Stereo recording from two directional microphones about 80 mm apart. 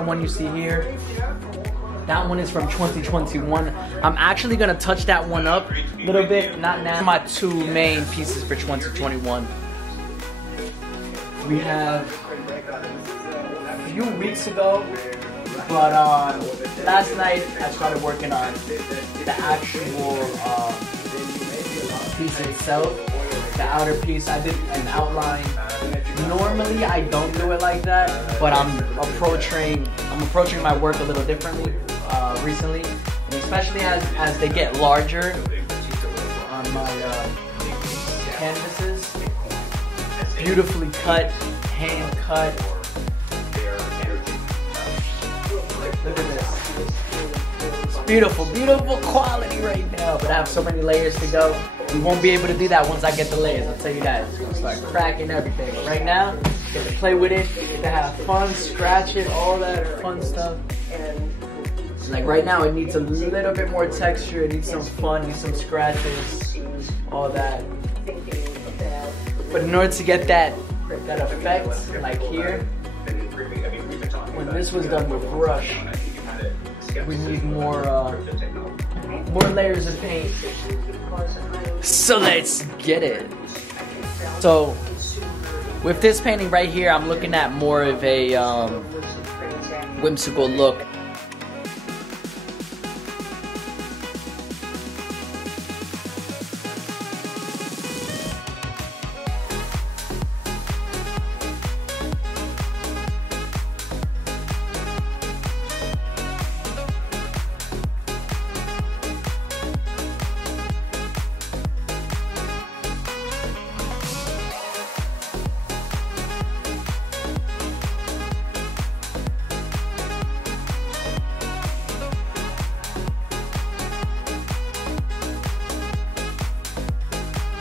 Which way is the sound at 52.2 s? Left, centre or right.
Centre.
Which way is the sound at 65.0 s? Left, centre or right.
Centre.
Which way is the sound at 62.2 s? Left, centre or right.
Centre.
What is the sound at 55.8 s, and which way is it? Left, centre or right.
Speech, centre.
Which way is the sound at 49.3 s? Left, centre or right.
Centre.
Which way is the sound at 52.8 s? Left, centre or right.
Centre.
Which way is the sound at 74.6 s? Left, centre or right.
Left.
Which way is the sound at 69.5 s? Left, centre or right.
Centre.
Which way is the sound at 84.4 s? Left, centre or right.
Centre.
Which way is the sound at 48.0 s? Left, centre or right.
Centre.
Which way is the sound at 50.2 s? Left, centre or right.
Centre.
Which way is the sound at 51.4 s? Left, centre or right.
Centre.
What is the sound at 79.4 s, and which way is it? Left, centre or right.
Speech, right.